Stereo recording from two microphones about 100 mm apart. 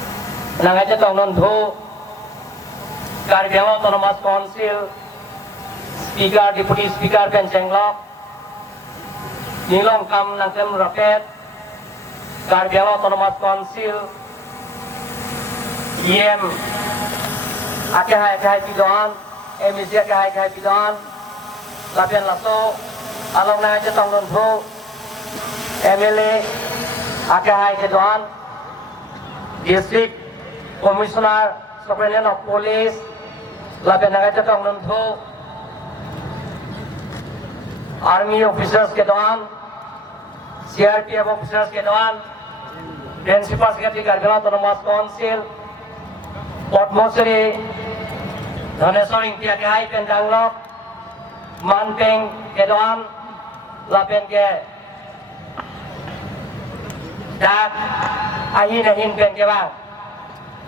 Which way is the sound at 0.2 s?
30° left (ahead or behind).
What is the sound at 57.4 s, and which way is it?
A man's voice, 25° left (ahead or behind).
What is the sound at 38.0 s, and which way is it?
A man's voice, 25° left (ahead or behind).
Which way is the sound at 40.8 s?
25° left (ahead or behind).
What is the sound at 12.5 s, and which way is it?
A man's voice, 30° left (ahead or behind).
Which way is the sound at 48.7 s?
25° left (ahead or behind).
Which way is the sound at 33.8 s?
25° left (ahead or behind).